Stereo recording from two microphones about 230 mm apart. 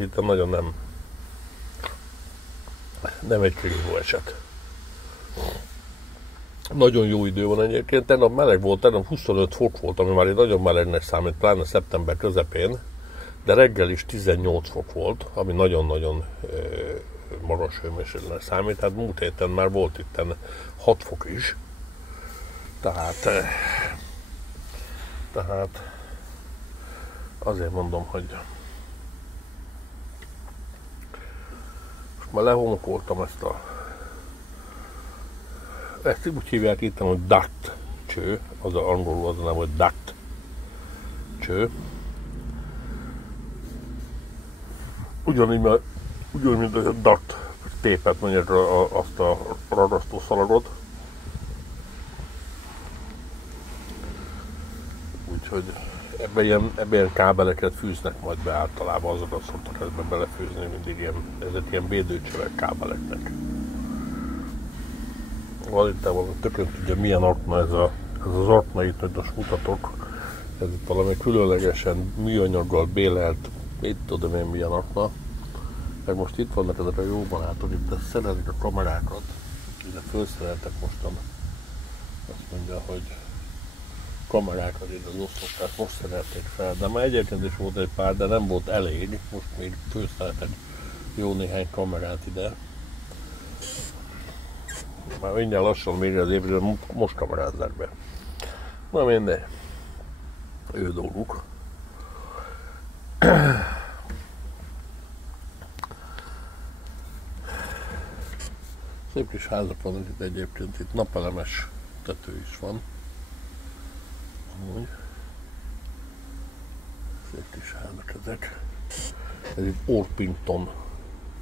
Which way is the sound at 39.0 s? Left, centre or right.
Centre.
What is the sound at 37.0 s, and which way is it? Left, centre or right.
Speech, right.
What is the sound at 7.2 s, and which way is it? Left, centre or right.
Speech, right.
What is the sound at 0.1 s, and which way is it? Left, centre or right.
Speech, right.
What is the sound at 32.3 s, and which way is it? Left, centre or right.
Speech, centre.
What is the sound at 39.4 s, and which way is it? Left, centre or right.
Speech, right.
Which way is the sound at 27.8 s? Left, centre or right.
Centre.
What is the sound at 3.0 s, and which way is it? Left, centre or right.
Speech, right.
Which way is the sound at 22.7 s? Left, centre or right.
Right.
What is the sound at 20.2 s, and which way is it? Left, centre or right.
Speech, right.